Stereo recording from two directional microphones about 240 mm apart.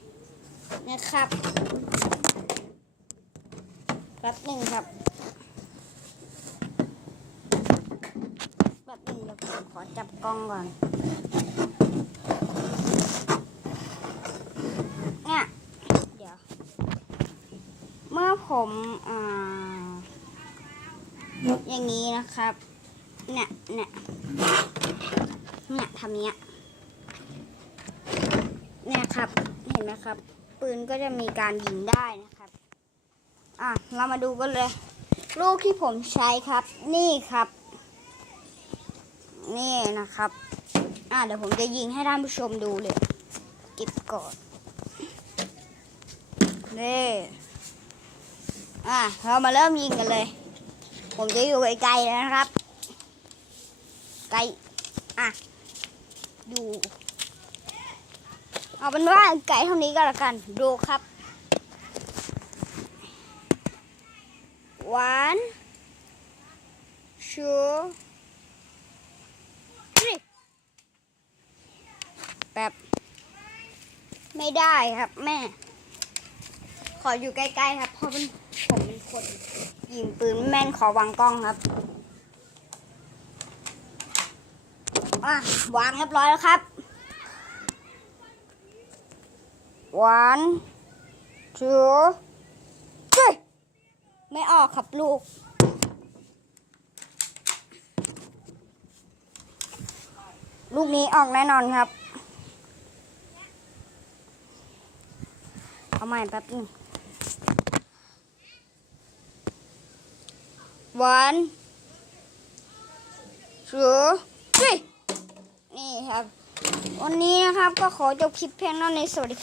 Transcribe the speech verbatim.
นะครับแป๊บหนึ่งครับแป๊บหนึ่งเดี๋ยวผมขอจับกล้องก่อนเนี่ยเดี๋ยวเมื่อผมอ่าอย่างนี้นะครับเนี่ยเนี่ยเนี่ยทำเนี้ยเนี่ยครับเห็นไหมครับปืนก็จะมีการยิงได้นะครับอ่ะเรามาดูกันเลยลูกที่ผมใช้ครับนี่ครับนี่นะครับอ่ะเดี๋ยวผมจะยิงให้ท่านผู้ชมดูเลยเก็บก่อนนี่อ่ะเรามาเริ่มยิงกันเลยผมจะอยู่ไกลๆแล้วนะครับไกลอ่ะดูเอาเป็นว่าไกลเท่านี้ก็แล้วกันดูครับone two three แบบไม่ได้ครับแม่ขออยู่ใกล้ๆครับเพราะเป็นผมเป็นคนยิงปืนแม่นขอวางกล้องครับอ่ะวางเรียบร้อยแล้วครับ one two three ไม่ออกครับลูกลูกนี้ออกแน่นอนครับเอาใหม่แป๊บนึง one two three นี่ครับวันนี้นะครับก็ขอจบคลิปเพียงเท่านี้สวัสดี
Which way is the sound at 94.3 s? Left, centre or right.
Right.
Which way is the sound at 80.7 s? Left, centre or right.
Centre.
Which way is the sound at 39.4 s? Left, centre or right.
Centre.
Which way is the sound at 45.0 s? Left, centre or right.
Right.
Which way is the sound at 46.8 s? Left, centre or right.
Centre.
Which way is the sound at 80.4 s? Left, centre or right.
Centre.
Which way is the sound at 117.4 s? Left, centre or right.
Centre.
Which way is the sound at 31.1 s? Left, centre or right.
Centre.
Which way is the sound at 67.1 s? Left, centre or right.
Centre.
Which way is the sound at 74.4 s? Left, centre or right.
Centre.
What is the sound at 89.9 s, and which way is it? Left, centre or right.
A child's voice, centre.